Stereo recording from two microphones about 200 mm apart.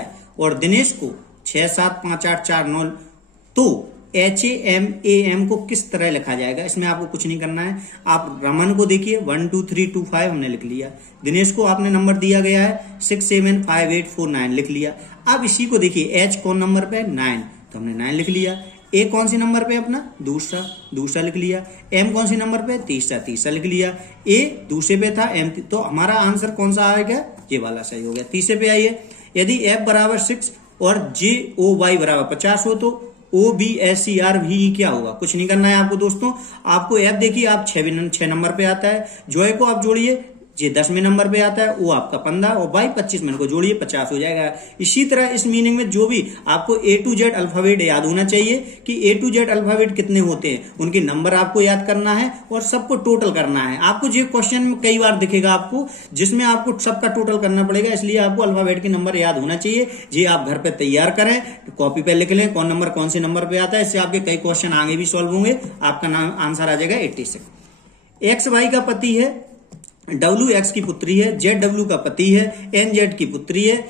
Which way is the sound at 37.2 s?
35° right (ahead or behind).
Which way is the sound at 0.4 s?
35° right (ahead or behind).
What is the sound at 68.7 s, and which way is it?
Speech, 30° right (ahead or behind).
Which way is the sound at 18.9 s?
40° right (ahead or behind).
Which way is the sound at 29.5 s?
35° right (ahead or behind).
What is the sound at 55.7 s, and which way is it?
Speech, 35° right (ahead or behind).